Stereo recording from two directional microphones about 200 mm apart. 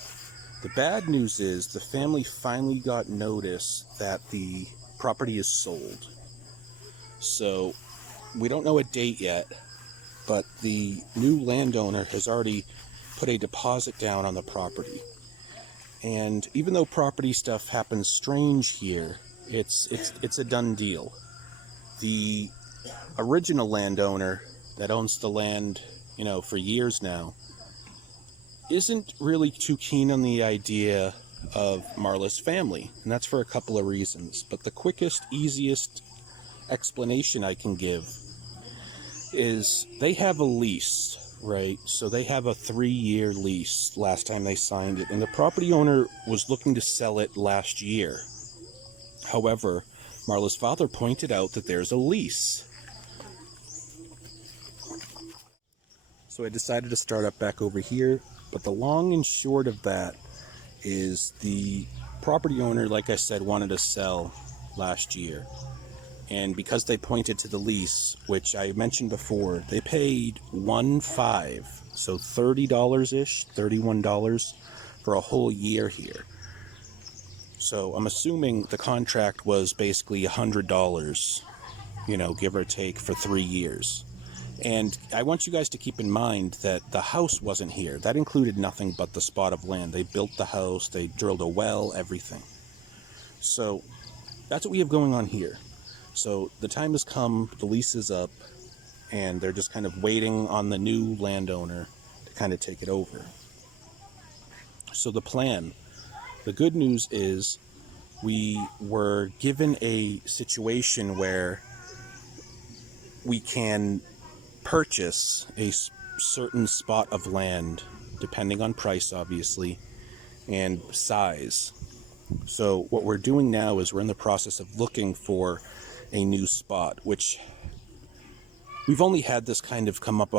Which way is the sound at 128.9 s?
30° right (ahead or behind).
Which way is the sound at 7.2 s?
30° right (ahead or behind).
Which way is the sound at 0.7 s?
20° right (ahead or behind).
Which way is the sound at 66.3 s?
25° right (ahead or behind).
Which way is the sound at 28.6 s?
25° right (ahead or behind).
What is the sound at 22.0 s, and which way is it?
Speech, 20° right (ahead or behind).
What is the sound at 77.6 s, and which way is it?
Speech, 20° right (ahead or behind).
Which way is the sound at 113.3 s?
10° right (ahead or behind).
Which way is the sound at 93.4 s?
20° right (ahead or behind).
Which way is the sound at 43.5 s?
30° right (ahead or behind).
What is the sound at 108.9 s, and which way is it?
Speech, 20° right (ahead or behind).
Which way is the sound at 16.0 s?
25° right (ahead or behind).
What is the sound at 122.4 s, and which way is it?
Speech, 15° right (ahead or behind).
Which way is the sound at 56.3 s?
15° right (ahead or behind).